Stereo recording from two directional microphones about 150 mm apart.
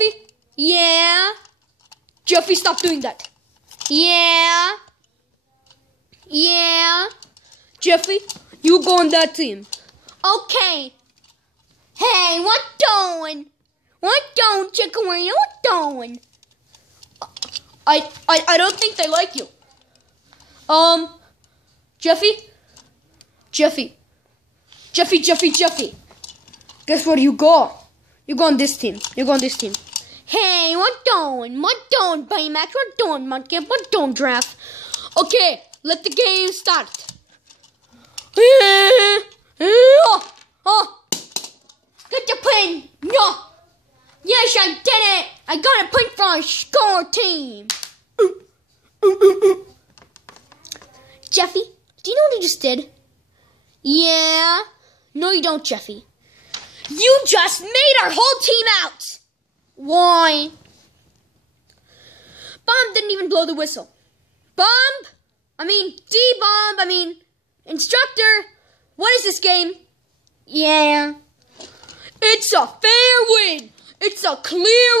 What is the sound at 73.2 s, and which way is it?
Speech, 45° right (ahead or behind).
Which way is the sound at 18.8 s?
5° right (ahead or behind).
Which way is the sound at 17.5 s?
60° right (ahead or behind).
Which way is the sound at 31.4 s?
30° right (ahead or behind).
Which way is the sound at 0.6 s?
15° right (ahead or behind).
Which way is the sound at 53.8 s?
25° right (ahead or behind).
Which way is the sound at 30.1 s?
10° right (ahead or behind).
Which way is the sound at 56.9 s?
10° left (ahead or behind).